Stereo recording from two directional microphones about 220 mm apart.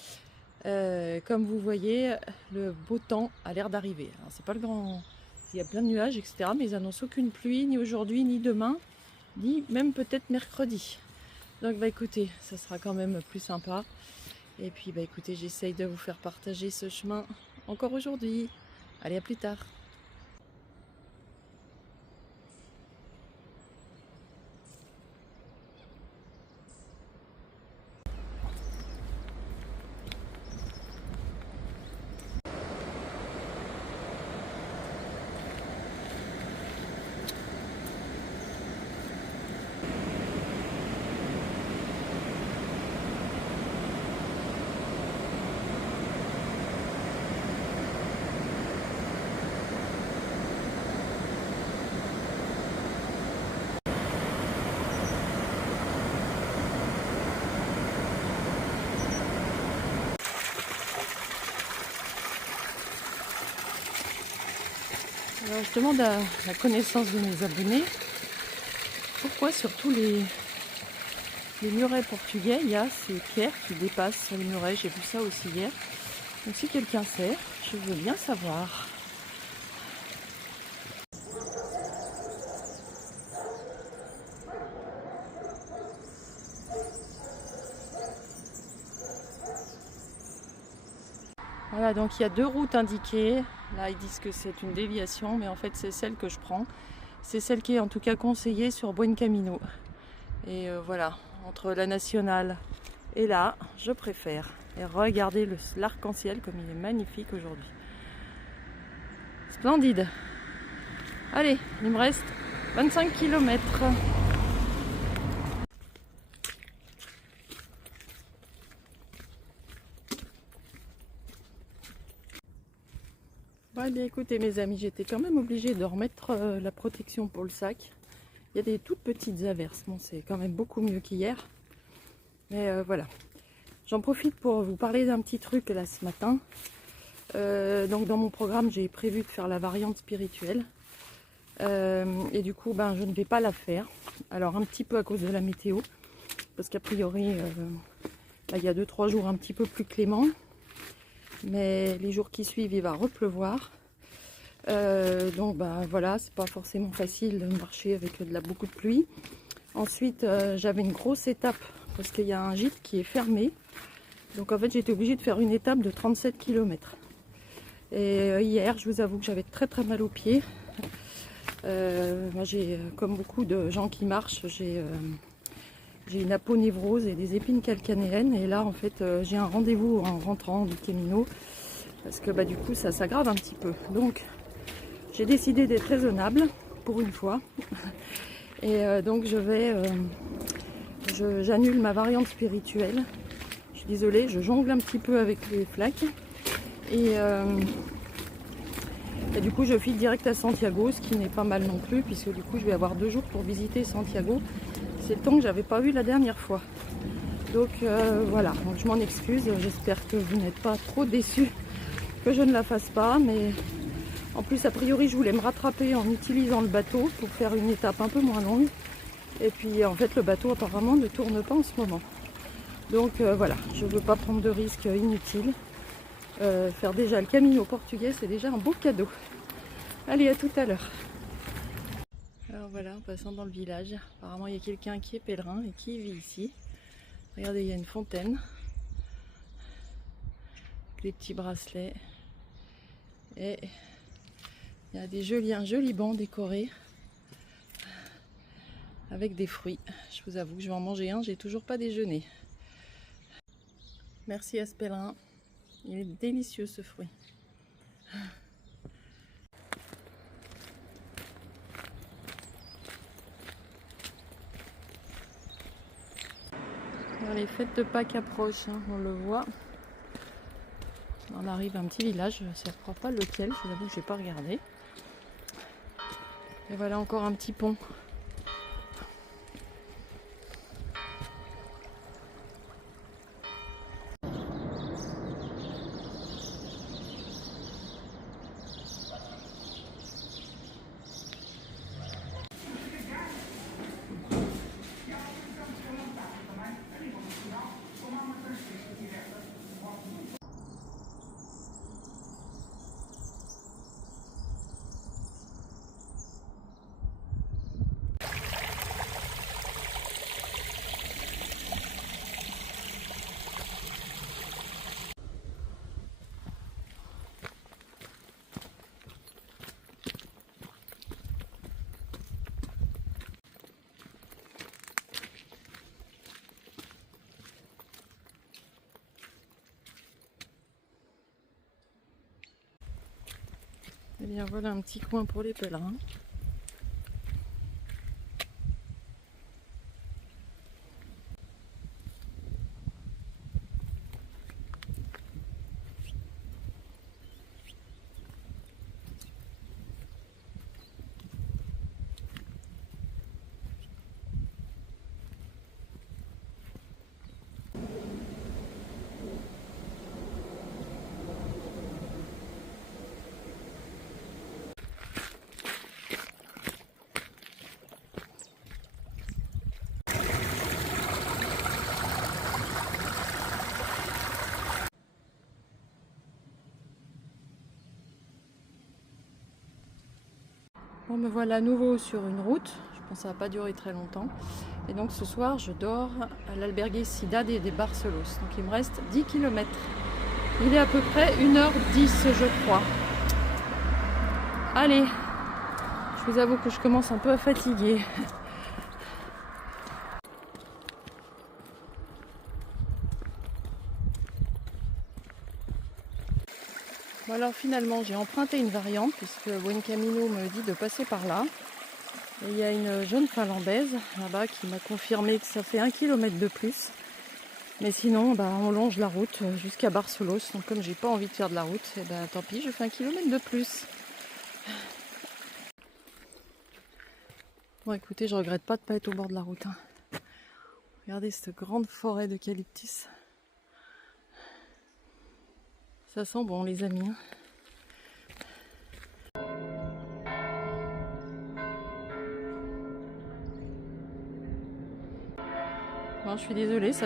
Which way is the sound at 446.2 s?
Centre (ahead or behind).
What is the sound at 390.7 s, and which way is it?
Speech, centre (ahead or behind).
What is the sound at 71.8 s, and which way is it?
Speech, 5° left (ahead or behind).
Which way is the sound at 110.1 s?
60° left (ahead or behind).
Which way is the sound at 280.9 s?
5° right (ahead or behind).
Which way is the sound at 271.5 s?
5° left (ahead or behind).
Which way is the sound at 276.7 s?
Centre (ahead or behind).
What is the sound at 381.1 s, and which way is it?
Speech, centre (ahead or behind).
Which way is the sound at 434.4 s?
5° left (ahead or behind).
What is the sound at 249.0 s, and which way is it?
Speech, centre (ahead or behind).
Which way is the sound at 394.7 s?
5° left (ahead or behind).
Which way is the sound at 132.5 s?
5° left (ahead or behind).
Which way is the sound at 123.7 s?
5° left (ahead or behind).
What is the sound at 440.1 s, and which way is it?
Church bell, 5° left (ahead or behind).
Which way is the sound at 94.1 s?
5° left (ahead or behind).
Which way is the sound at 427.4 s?
5° left (ahead or behind).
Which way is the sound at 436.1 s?
5° left (ahead or behind).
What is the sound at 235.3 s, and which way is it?
Speech, 10° left (ahead or behind).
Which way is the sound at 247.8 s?
Centre (ahead or behind).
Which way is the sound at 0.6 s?
Centre (ahead or behind).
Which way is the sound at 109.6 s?
5° left (ahead or behind).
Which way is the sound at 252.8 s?
Centre (ahead or behind).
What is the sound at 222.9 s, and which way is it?
Speech, 5° left (ahead or behind).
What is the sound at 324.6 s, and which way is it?
Crumpling, 5° right (ahead or behind).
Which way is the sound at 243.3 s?
Centre (ahead or behind).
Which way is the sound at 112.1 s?
55° left (ahead or behind).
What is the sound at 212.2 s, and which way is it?
Speech, 5° left (ahead or behind).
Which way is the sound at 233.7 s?
5° left (ahead or behind).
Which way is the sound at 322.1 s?
Centre (ahead or behind).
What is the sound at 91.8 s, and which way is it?
Speech, 5° left (ahead or behind).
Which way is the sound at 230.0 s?
Centre (ahead or behind).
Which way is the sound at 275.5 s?
10° left (ahead or behind).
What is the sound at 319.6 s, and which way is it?
Biting, centre (ahead or behind).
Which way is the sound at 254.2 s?
Centre (ahead or behind).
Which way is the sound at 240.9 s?
5° left (ahead or behind).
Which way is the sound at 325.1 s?
5° left (ahead or behind).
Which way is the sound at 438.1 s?
Centre (ahead or behind).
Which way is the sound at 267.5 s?
5° left (ahead or behind).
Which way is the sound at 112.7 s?
5° left (ahead or behind).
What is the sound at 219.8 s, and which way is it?
Speech, 5° left (ahead or behind).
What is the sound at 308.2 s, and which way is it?
Pour, 5° right (ahead or behind).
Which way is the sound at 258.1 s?
Centre (ahead or behind).